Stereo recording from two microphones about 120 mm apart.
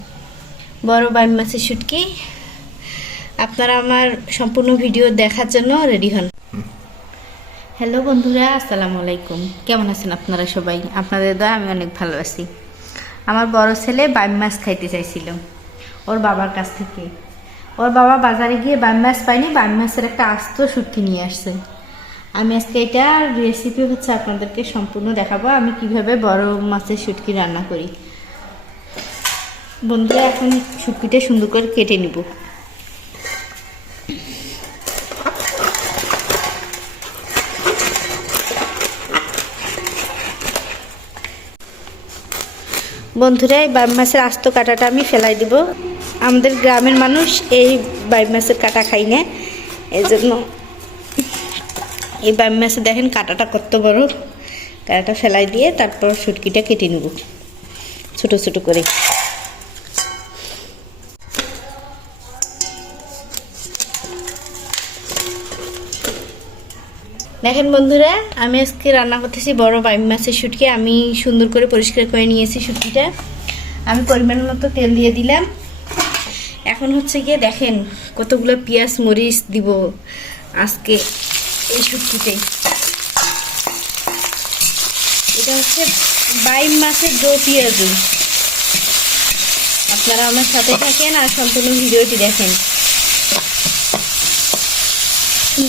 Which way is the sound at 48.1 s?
45° left (ahead or behind).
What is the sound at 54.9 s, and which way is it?
A woman's voice, 90° left.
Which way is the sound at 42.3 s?
45° left (ahead or behind).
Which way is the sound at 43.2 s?
40° left (ahead or behind).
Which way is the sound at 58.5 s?
90° left.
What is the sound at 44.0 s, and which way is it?
A woman's voice, 45° left (ahead or behind).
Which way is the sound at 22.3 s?
55° left (ahead or behind).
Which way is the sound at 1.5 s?
75° left (ahead or behind).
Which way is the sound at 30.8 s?
80° left.